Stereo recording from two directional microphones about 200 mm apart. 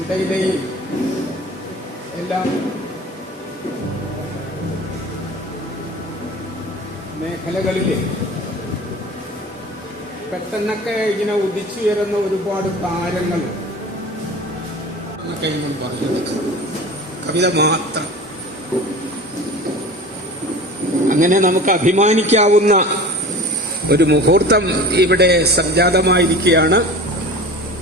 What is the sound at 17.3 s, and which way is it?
A man's voice, 60° right (ahead or behind).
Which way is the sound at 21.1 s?
40° right (ahead or behind).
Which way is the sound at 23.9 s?
55° right (ahead or behind).